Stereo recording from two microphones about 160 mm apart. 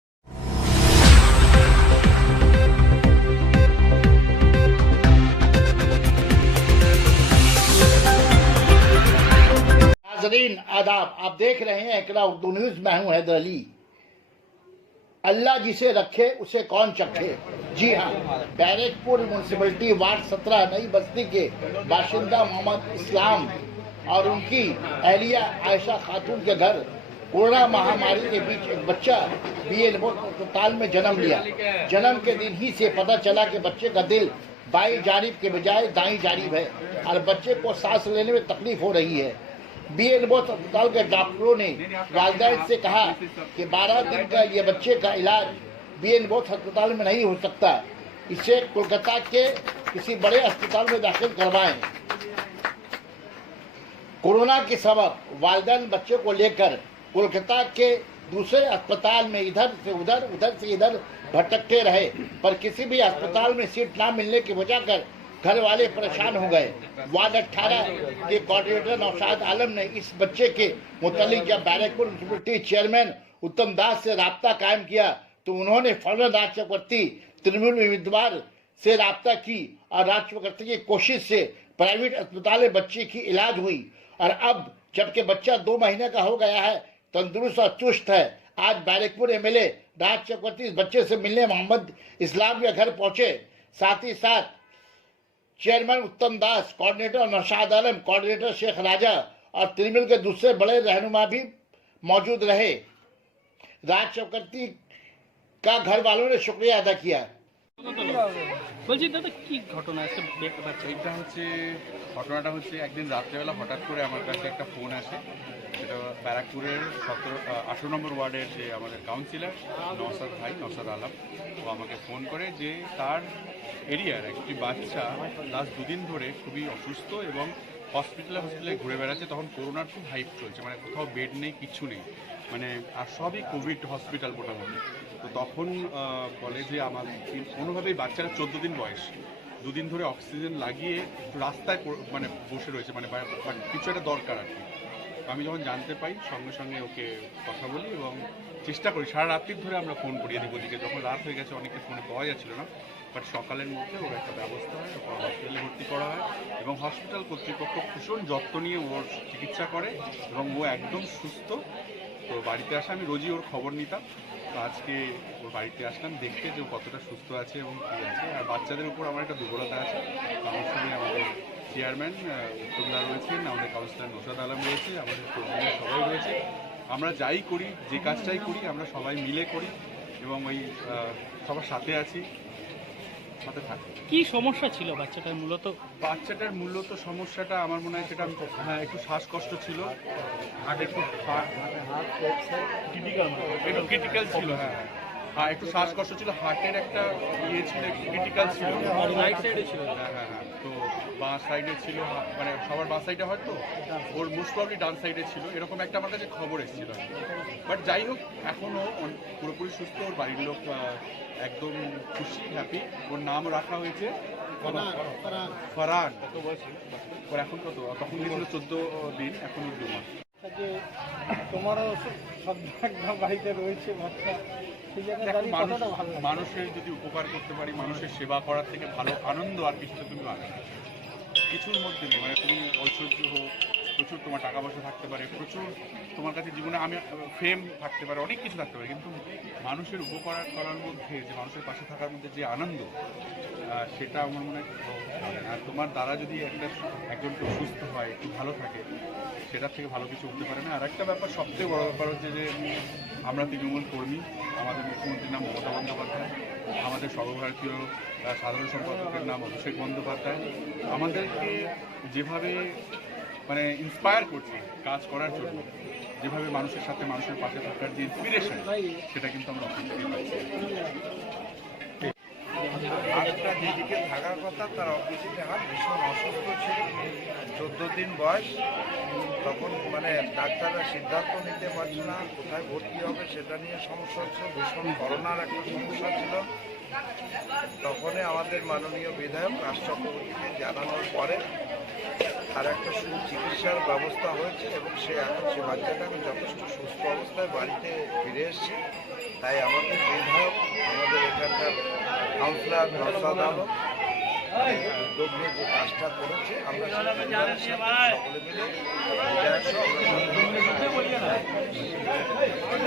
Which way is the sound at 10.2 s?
35° right (ahead or behind).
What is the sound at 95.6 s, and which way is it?
Speech, 40° right (ahead or behind).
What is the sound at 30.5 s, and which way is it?
Speech, 35° right (ahead or behind).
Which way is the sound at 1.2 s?
Centre (ahead or behind).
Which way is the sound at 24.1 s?
35° right (ahead or behind).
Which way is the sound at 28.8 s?
35° right (ahead or behind).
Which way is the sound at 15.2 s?
35° right (ahead or behind).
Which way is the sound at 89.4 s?
45° right (ahead or behind).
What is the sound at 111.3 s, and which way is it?
Music, 20° left (ahead or behind).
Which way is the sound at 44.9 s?
35° right (ahead or behind).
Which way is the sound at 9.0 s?
Centre (ahead or behind).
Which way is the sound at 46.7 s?
35° right (ahead or behind).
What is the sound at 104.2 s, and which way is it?
Speech, 40° right (ahead or behind).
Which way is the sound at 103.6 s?
40° right (ahead or behind).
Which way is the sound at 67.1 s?
40° right (ahead or behind).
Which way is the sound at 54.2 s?
40° right (ahead or behind).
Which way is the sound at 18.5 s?
35° right (ahead or behind).